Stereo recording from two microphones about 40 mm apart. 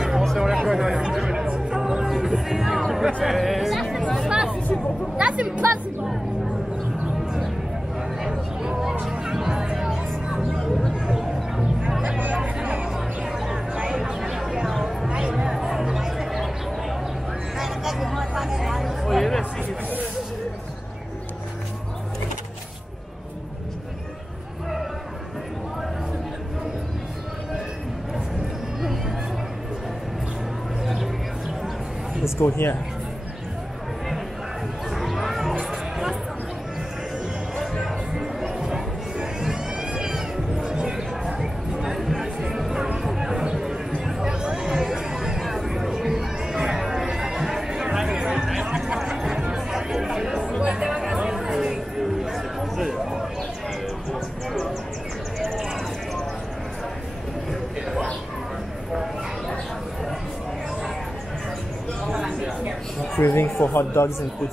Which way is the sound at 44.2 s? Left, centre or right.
Centre.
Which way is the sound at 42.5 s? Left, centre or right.
Centre.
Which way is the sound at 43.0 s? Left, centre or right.
Centre.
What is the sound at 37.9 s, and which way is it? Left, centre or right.
Music, centre.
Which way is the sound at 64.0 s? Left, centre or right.
Left.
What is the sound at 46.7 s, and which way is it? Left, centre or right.
Music, centre.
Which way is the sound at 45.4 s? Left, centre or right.
Centre.